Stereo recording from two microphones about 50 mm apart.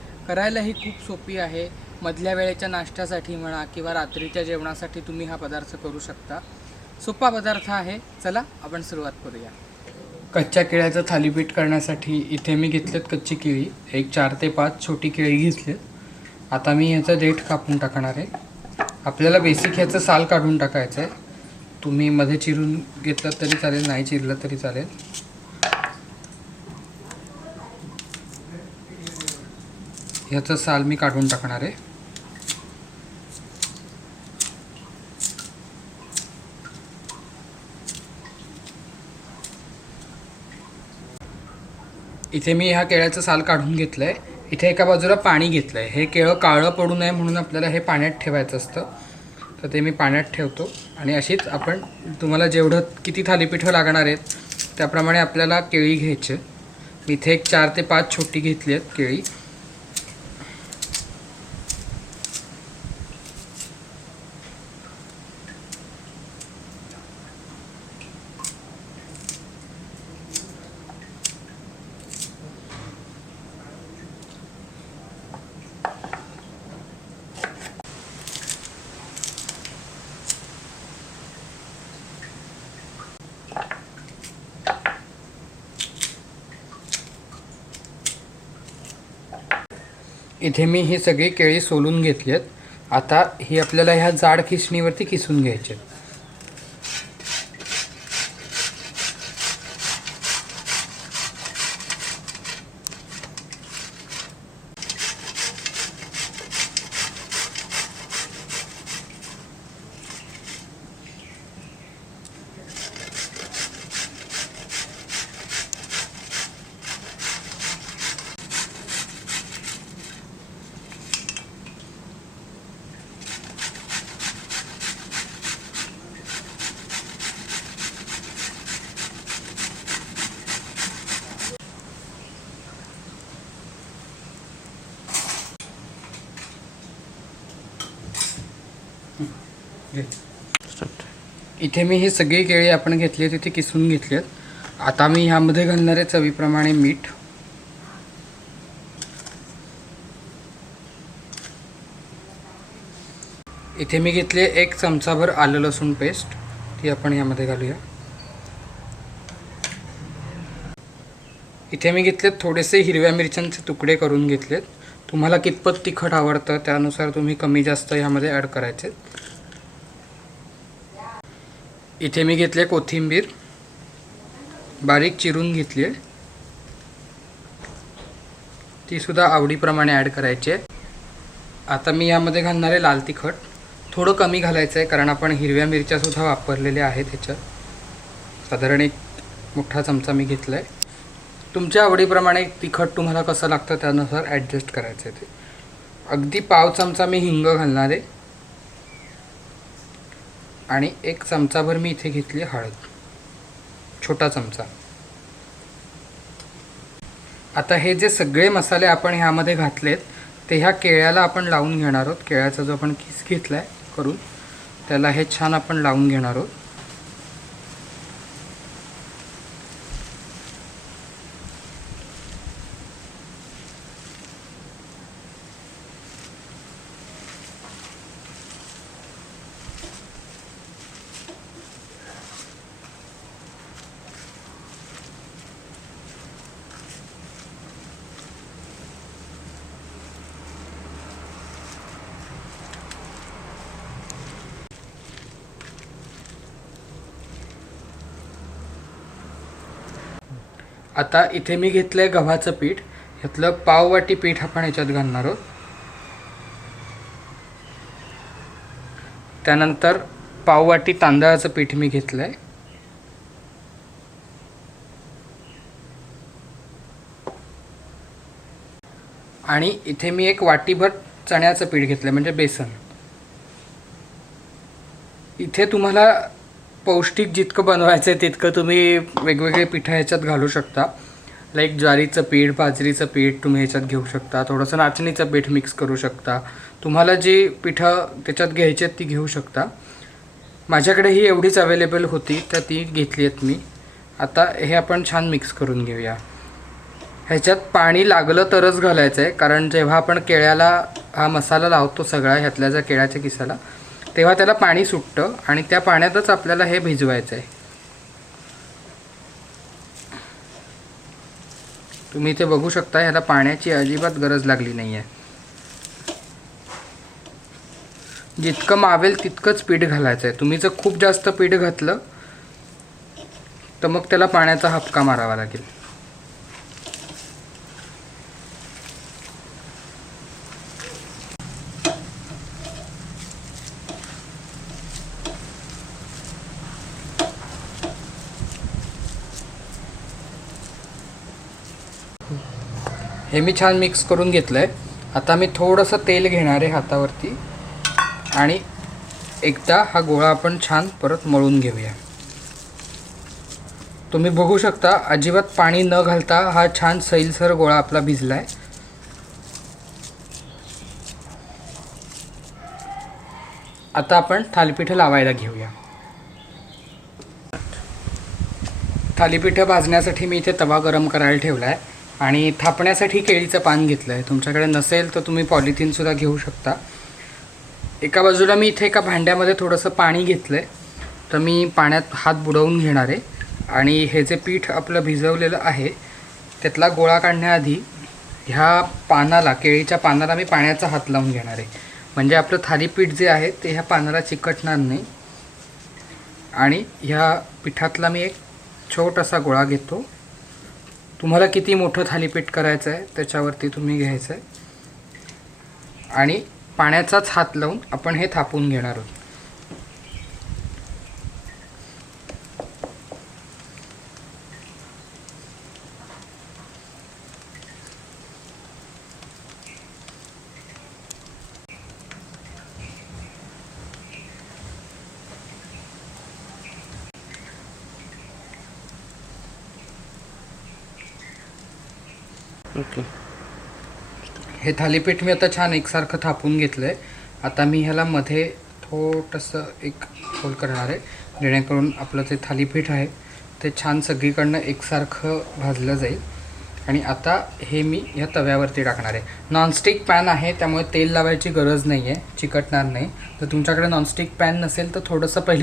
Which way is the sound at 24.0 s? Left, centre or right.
Centre.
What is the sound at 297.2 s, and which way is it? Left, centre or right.
A man's voice, left.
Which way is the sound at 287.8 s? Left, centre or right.
Left.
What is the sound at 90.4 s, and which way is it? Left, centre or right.
Speech, left.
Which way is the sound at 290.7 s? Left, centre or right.
Left.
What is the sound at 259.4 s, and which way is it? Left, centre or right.
Speech, left.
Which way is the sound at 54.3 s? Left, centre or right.
Centre.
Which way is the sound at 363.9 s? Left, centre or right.
Left.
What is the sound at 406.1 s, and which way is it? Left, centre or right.
A man's voice, left.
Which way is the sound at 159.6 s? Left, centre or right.
Centre.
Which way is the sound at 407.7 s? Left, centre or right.
Centre.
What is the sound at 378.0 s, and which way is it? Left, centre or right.
Speech, left.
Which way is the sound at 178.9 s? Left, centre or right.
Centre.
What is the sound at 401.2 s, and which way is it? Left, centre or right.
A man's voice, left.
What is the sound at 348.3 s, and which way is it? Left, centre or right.
Speech, left.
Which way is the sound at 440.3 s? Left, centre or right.
Centre.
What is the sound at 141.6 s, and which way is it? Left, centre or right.
Speech, left.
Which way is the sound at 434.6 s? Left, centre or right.
Centre.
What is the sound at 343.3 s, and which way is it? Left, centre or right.
Speech, left.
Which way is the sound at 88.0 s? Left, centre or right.
Centre.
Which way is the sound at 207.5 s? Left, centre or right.
Left.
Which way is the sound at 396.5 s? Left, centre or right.
Left.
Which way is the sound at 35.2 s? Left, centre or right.
Centre.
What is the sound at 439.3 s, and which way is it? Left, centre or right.
Speech, centre.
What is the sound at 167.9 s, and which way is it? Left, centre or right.
Speech, centre.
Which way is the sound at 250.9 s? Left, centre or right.
Left.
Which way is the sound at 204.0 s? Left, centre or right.
Left.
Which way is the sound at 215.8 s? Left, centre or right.
Left.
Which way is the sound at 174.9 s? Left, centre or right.
Centre.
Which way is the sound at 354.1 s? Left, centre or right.
Left.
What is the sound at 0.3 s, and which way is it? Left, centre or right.
Speech, centre.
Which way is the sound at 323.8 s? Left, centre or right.
Left.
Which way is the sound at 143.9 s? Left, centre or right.
Left.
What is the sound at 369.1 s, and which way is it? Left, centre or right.
Speech, left.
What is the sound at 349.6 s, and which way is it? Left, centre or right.
Speech, left.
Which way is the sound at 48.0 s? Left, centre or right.
Centre.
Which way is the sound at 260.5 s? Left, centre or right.
Centre.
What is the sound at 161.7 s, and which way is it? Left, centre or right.
Speech, centre.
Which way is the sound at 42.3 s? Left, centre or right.
Centre.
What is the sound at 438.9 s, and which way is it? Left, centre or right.
Speech, centre.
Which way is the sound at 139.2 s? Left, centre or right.
Left.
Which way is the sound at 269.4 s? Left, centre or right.
Left.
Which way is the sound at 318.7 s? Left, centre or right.
Left.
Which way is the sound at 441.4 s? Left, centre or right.
Centre.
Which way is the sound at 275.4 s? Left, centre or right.
Left.